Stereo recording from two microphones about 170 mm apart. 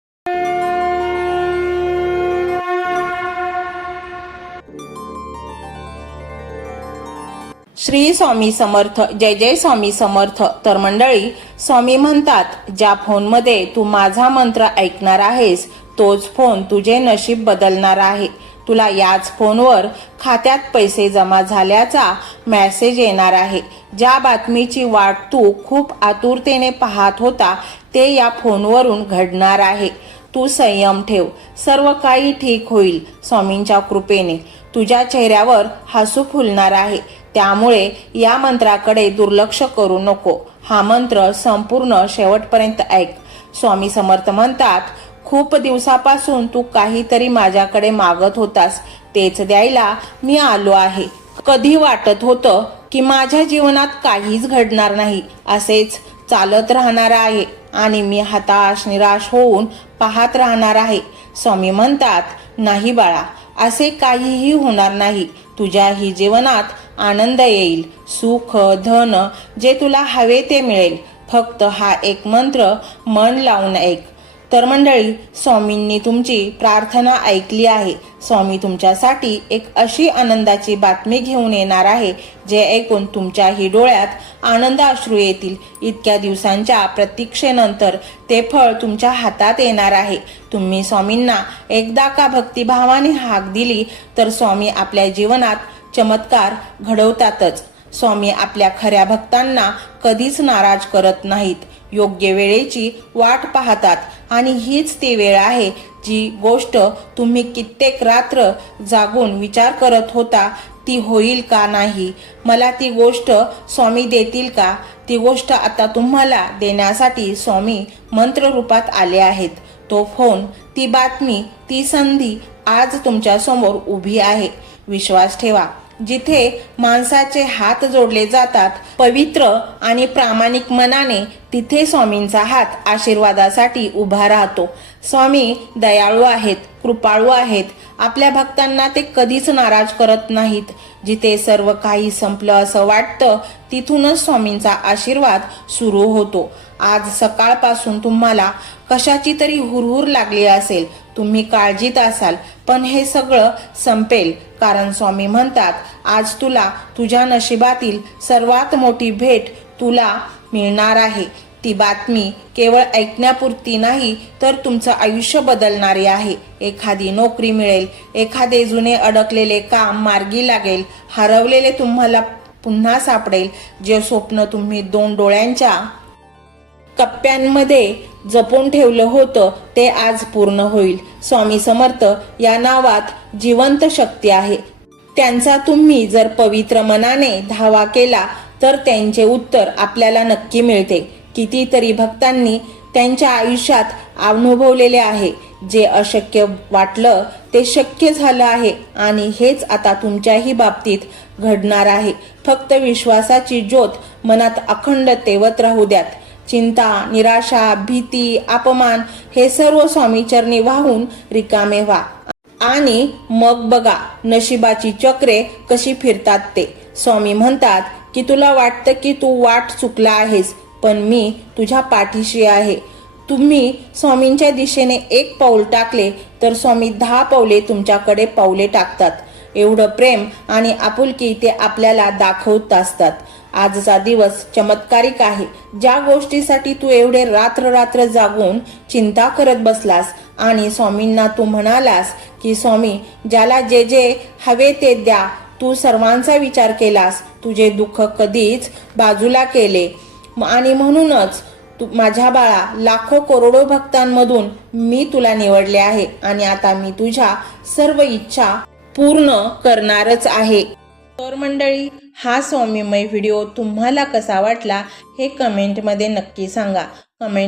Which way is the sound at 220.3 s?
60° right (ahead or behind).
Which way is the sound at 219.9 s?
45° right (ahead or behind).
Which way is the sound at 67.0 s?
45° right (ahead or behind).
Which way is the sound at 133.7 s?
50° right (ahead or behind).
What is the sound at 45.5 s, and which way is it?
A woman's voice, 45° right (ahead or behind).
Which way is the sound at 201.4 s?
55° right (ahead or behind).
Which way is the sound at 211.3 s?
60° right (ahead or behind).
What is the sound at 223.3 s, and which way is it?
A woman's voice, 65° right (ahead or behind).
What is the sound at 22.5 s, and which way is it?
A woman's voice, 45° right (ahead or behind).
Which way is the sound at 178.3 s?
50° right (ahead or behind).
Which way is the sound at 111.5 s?
55° right (ahead or behind).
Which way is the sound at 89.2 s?
50° right (ahead or behind).